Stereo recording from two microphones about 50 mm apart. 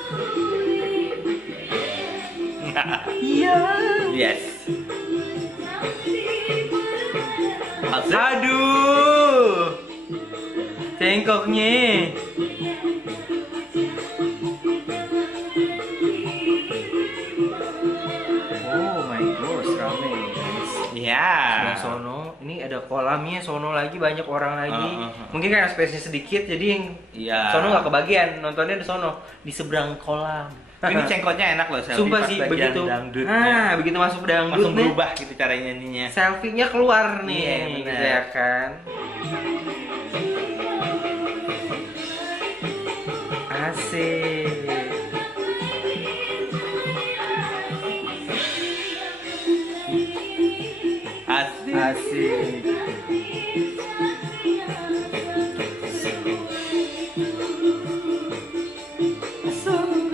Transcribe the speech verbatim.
Iya. Yes. Aduh. Cengkoknya. Oh my god, rame. Ya. Sono, ini ada kolamnya, sono lagi banyak orang lagi. Uh, uh, uh. Mungkin kan space-nya sedikit, jadi yang yeah. sono nggak kebagian, nontonnya di sono, di seberang kolam. Ini cengkotnya enak loh, selfie. Sumpah sih begitu. Nah, begitu masuk dangdut langsung berubah gitu cara nyanyinya. Selfie-nya keluar nih, yeah, gitu ya kan. Asik. Asik. Asik.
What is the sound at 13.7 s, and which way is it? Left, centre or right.
Music, right.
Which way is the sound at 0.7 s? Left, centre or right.
Right.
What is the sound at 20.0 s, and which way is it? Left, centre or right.
Music, right.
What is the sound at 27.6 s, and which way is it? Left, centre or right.
Speech, centre.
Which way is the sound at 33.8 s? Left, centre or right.
Centre.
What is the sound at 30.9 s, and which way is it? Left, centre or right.
Speech, right.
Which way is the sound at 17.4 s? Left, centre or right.
Right.